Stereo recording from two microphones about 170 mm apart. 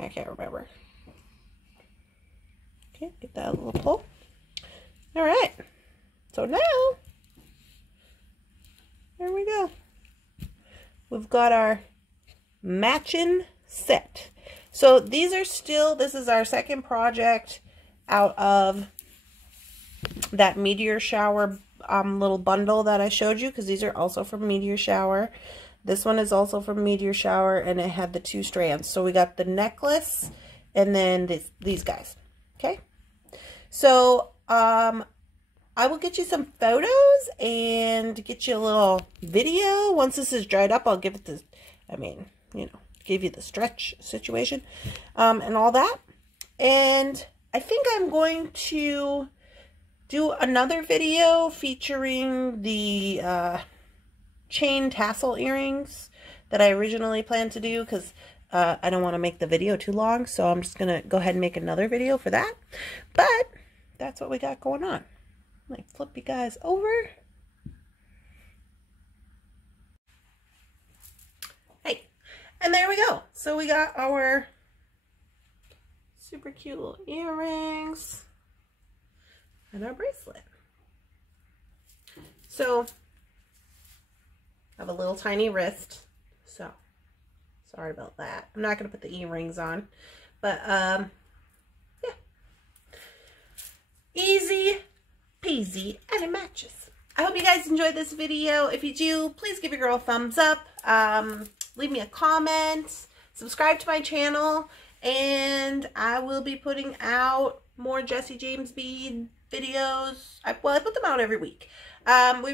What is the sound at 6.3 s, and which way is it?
Speech, 15° right (ahead or behind).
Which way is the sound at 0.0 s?
Centre (ahead or behind).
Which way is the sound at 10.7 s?
5° right (ahead or behind).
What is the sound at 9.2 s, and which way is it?
Speech, 15° right (ahead or behind).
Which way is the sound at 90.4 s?
5° right (ahead or behind).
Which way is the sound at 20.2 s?
5° left (ahead or behind).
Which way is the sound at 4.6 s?
15° right (ahead or behind).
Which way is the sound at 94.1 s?
10° right (ahead or behind).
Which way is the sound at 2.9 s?
5° right (ahead or behind).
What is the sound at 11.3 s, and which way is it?
Speech, 15° right (ahead or behind).